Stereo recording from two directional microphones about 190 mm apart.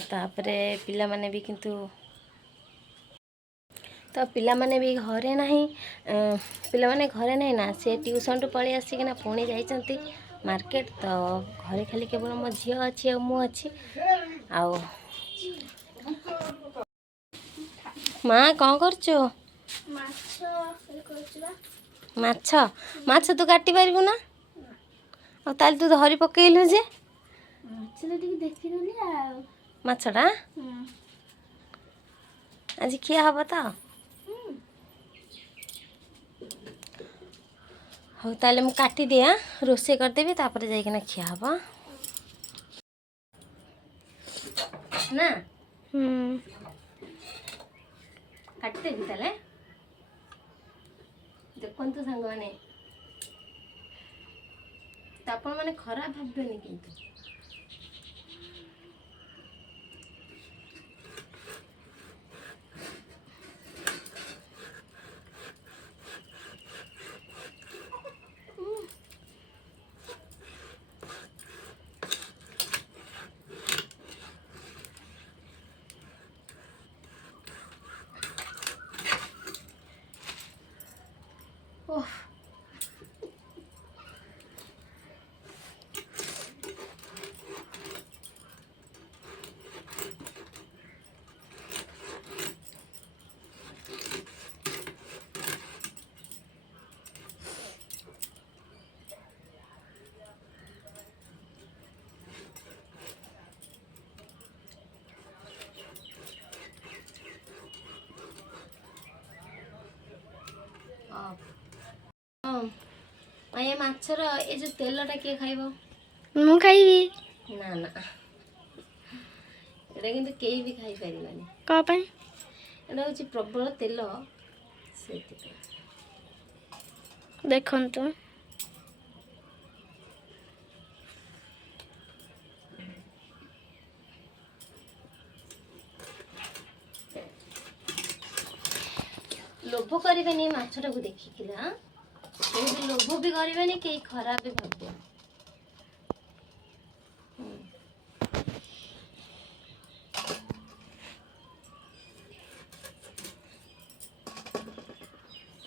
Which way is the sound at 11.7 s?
10° left (ahead or behind).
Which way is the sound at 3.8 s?
5° left (ahead or behind).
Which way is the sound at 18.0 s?
Centre (ahead or behind).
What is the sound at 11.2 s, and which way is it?
Speech, 10° right (ahead or behind).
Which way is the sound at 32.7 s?
15° left (ahead or behind).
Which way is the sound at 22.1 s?
10° left (ahead or behind).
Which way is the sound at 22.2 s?
15° left (ahead or behind).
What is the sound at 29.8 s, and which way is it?
A woman's voice, 10° left (ahead or behind).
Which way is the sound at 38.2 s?
20° left (ahead or behind).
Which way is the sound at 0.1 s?
5° left (ahead or behind).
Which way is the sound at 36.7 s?
15° left (ahead or behind).